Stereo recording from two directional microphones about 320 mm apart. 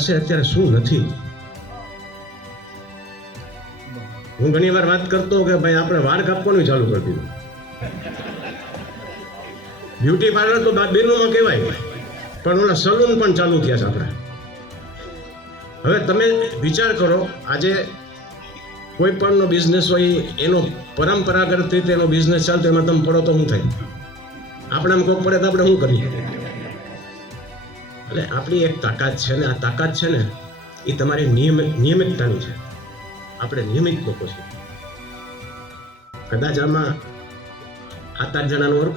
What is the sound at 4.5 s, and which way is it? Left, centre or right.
A man's voice, left.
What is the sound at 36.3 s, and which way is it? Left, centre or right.
Speech, left.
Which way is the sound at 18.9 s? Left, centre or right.
Left.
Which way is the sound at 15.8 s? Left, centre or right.
Left.